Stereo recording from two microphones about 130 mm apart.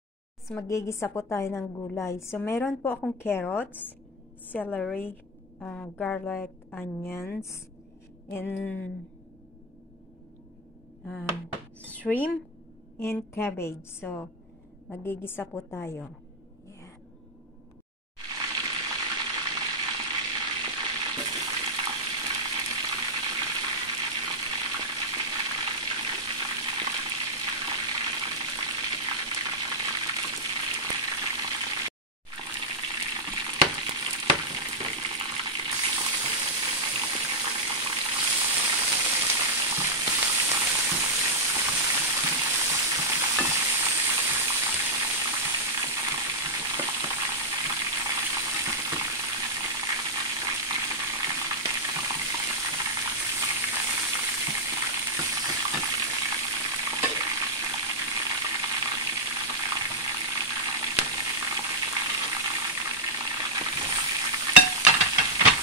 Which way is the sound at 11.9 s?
10° left (ahead or behind).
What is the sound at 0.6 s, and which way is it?
A woman's voice, 25° left (ahead or behind).